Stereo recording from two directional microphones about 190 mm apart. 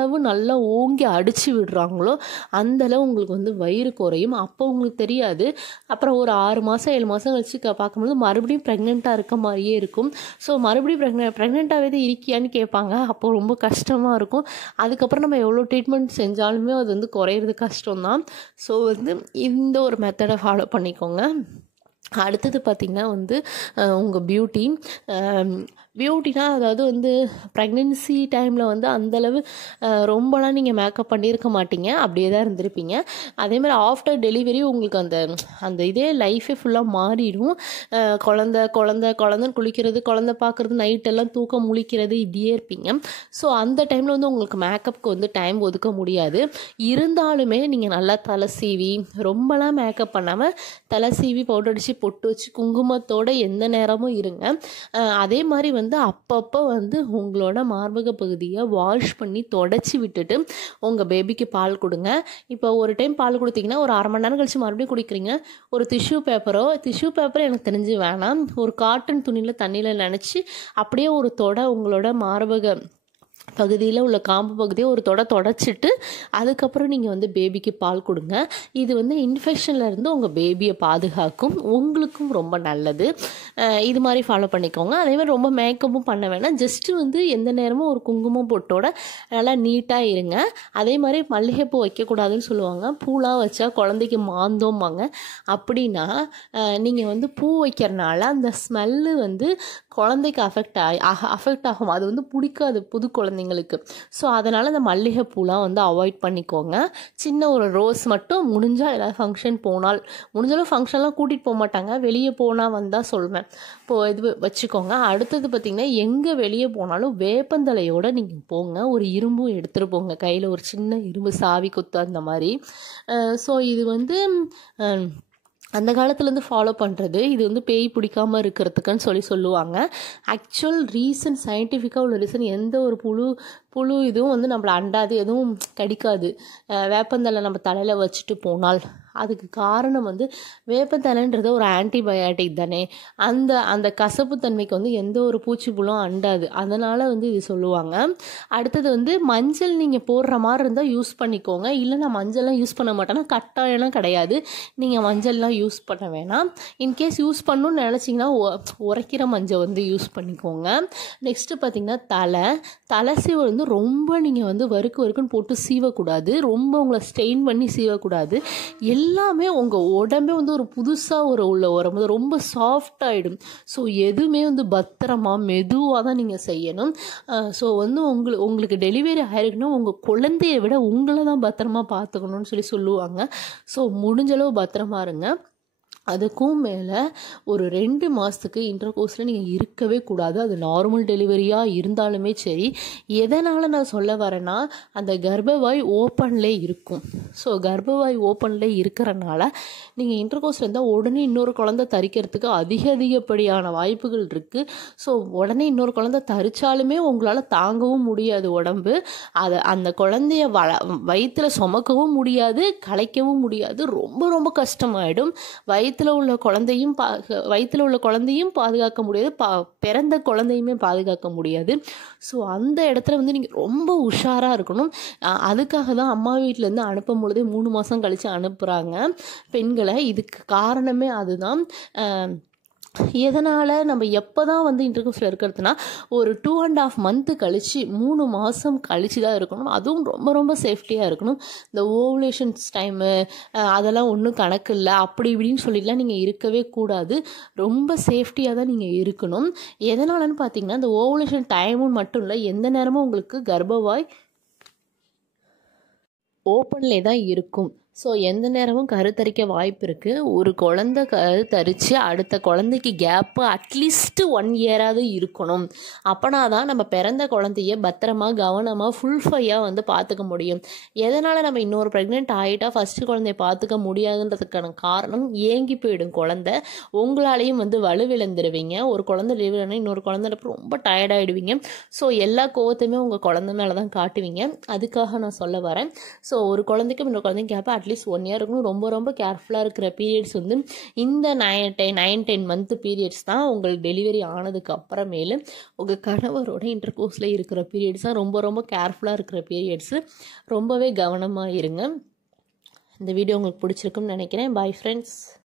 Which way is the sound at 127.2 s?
40° right (ahead or behind).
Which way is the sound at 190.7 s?
35° right (ahead or behind).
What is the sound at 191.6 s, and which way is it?
A woman's voice, 25° right (ahead or behind).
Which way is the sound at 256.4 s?
55° right (ahead or behind).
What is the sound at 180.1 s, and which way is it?
A woman's voice, 40° right (ahead or behind).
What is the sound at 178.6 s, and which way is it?
A woman's voice, 35° right (ahead or behind).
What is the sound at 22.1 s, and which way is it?
Speech, 45° right (ahead or behind).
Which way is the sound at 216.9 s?
25° right (ahead or behind).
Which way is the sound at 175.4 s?
40° right (ahead or behind).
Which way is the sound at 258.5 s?
45° right (ahead or behind).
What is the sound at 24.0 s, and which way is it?
Speech, 35° right (ahead or behind).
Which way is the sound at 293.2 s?
40° right (ahead or behind).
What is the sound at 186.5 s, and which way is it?
Speech, 15° right (ahead or behind).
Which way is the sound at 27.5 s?
40° right (ahead or behind).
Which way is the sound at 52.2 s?
15° right (ahead or behind).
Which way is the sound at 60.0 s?
30° right (ahead or behind).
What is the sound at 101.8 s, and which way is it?
Speech, 15° right (ahead or behind).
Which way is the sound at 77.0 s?
25° right (ahead or behind).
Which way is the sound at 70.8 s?
35° right (ahead or behind).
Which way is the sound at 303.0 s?
35° right (ahead or behind).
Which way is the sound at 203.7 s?
25° right (ahead or behind).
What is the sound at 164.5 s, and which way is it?
A woman's voice, 30° right (ahead or behind).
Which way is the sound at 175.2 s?
30° right (ahead or behind).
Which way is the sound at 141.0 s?
35° right (ahead or behind).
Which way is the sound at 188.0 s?
25° right (ahead or behind).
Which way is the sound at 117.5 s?
30° right (ahead or behind).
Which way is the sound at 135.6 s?
25° right (ahead or behind).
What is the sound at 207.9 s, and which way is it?
A woman's voice, 20° right (ahead or behind).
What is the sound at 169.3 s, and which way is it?
A woman's voice, 25° right (ahead or behind).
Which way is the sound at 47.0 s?
35° right (ahead or behind).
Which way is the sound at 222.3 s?
25° right (ahead or behind).